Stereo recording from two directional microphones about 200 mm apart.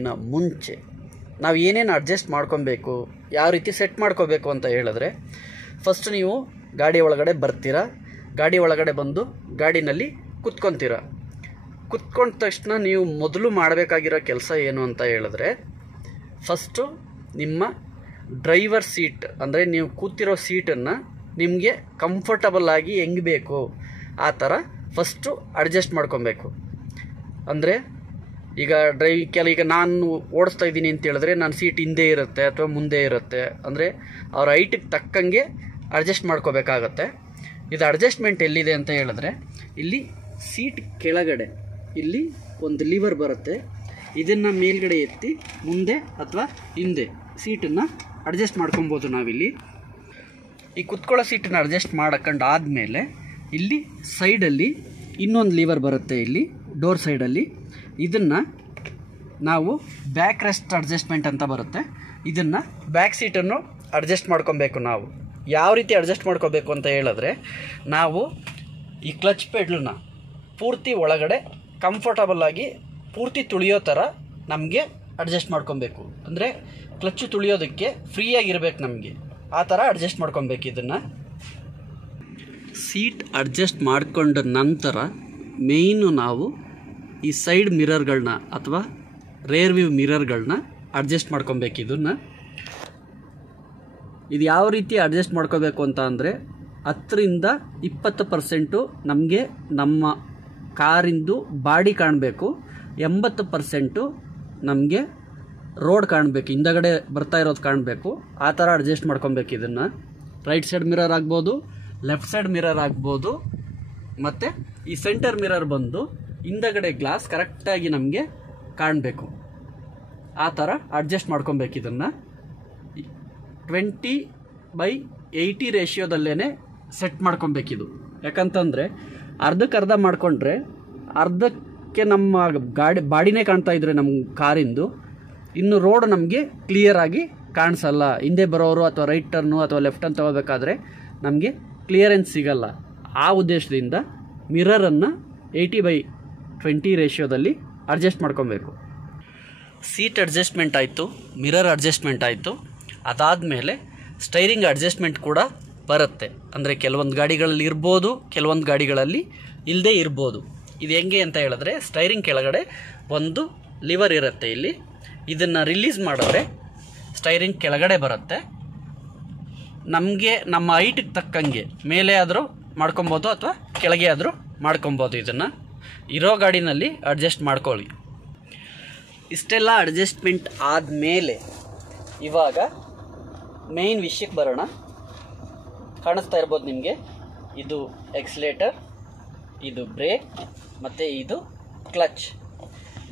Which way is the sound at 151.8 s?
5° left (ahead or behind).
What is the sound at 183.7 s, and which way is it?
A man's voice, 5° left (ahead or behind).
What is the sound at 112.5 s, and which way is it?
Speech, 10° right (ahead or behind).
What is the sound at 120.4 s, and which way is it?
Speech, 5° right (ahead or behind).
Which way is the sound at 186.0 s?
10° left (ahead or behind).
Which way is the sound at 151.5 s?
15° right (ahead or behind).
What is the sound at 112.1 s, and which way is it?
Speech, 15° left (ahead or behind).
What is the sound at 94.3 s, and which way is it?
A man's voice, centre (ahead or behind).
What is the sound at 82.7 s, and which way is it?
A man's voice, centre (ahead or behind).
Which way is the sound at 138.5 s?
40° right (ahead or behind).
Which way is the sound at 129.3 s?
Centre (ahead or behind).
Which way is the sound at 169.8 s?
Centre (ahead or behind).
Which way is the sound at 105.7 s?
20° left (ahead or behind).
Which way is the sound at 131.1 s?
5° right (ahead or behind).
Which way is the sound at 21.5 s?
Centre (ahead or behind).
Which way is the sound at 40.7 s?
10° right (ahead or behind).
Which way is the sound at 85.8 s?
Centre (ahead or behind).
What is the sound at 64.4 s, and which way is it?
A man's voice, centre (ahead or behind).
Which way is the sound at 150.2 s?
5° left (ahead or behind).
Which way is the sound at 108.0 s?
5° left (ahead or behind).